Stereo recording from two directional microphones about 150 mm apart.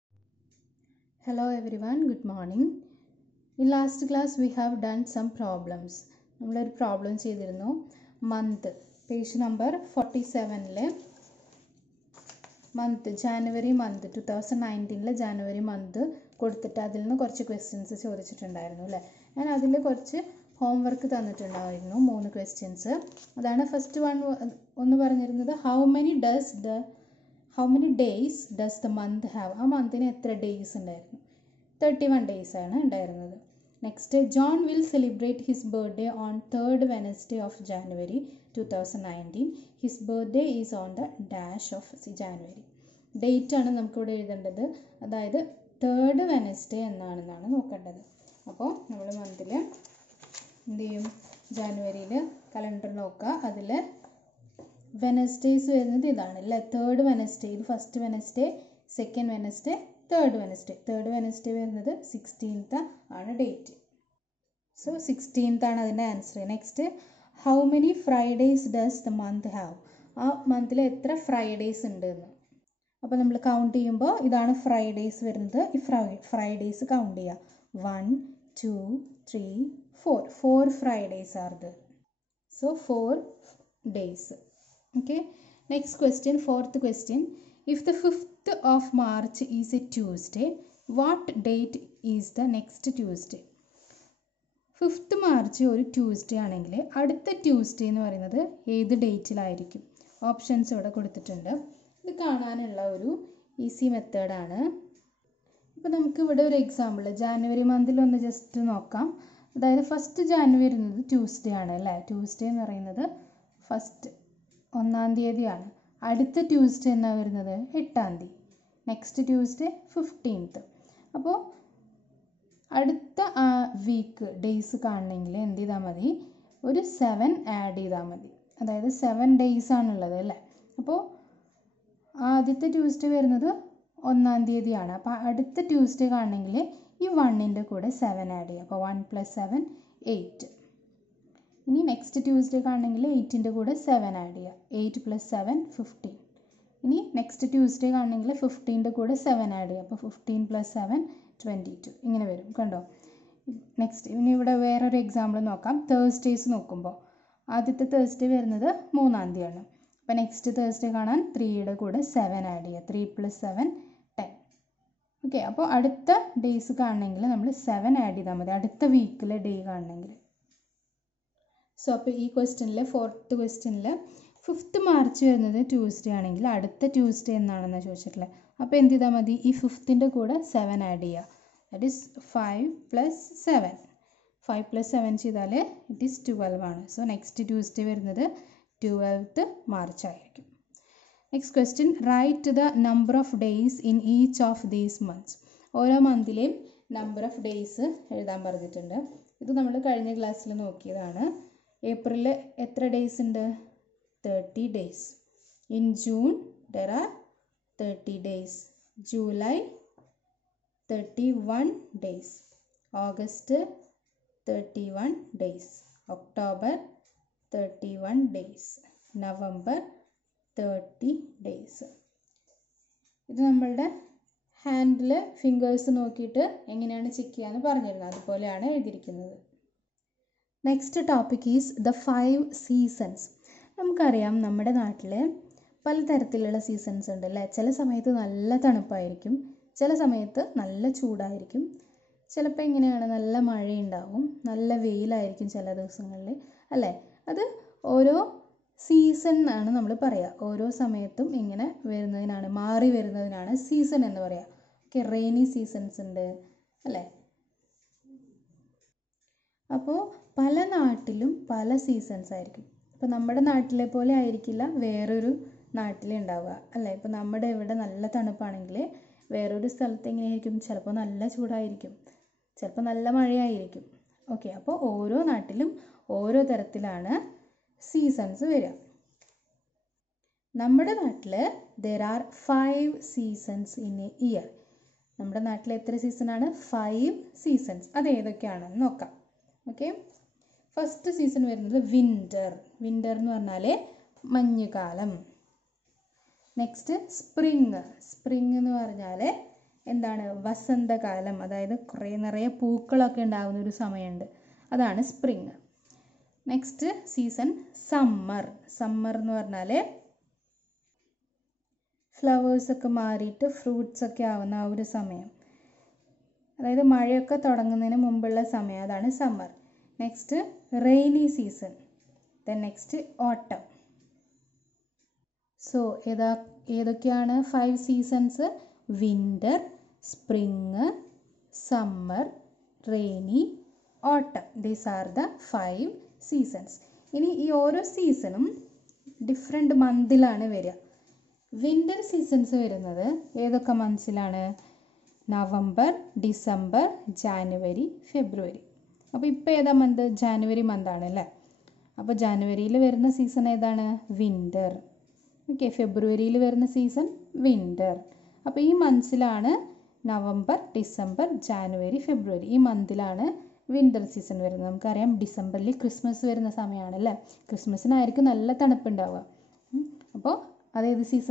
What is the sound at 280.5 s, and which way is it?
A woman's voice, 20° left (ahead or behind).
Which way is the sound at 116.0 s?
25° left (ahead or behind).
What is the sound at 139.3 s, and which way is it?
A woman's voice, 25° left (ahead or behind).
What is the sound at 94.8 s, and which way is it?
A woman's voice, 80° left.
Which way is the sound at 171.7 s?
35° left (ahead or behind).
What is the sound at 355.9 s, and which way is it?
A woman's voice, 30° left (ahead or behind).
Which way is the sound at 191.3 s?
70° left (ahead or behind).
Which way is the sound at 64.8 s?
15° left (ahead or behind).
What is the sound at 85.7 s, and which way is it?
A woman's voice, 50° left (ahead or behind).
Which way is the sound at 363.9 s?
35° left (ahead or behind).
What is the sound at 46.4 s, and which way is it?
A woman's voice, 35° left (ahead or behind).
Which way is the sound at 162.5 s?
20° left (ahead or behind).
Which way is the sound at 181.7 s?
75° left (ahead or behind).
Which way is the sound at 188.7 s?
85° left.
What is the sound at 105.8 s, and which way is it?
A woman's voice, 25° left (ahead or behind).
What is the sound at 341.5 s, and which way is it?
A woman's voice, 30° left (ahead or behind).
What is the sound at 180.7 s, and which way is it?
A woman's voice, 60° left (ahead or behind).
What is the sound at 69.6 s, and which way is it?
A woman's voice, 15° left (ahead or behind).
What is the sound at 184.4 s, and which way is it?
A woman's voice, 45° left (ahead or behind).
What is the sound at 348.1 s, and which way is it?
A woman's voice, 40° left (ahead or behind).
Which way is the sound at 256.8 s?
25° left (ahead or behind).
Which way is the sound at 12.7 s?
25° left (ahead or behind).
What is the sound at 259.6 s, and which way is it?
A woman's voice, 15° left (ahead or behind).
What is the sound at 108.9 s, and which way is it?
A woman's voice, 25° left (ahead or behind).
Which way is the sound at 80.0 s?
25° left (ahead or behind).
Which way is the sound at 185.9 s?
75° left (ahead or behind).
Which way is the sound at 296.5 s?
25° left (ahead or behind).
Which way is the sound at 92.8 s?
80° left.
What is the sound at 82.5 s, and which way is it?
A woman's voice, 30° left (ahead or behind).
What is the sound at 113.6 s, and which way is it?
A woman's voice, 20° left (ahead or behind).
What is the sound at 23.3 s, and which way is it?
A woman's voice, 20° left (ahead or behind).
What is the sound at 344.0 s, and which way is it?
A woman's voice, 35° left (ahead or behind).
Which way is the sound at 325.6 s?
20° left (ahead or behind).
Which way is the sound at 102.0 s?
35° left (ahead or behind).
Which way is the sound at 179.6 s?
35° left (ahead or behind).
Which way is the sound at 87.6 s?
90° left.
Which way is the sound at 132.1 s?
25° left (ahead or behind).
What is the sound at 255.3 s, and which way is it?
A woman's voice, 25° left (ahead or behind).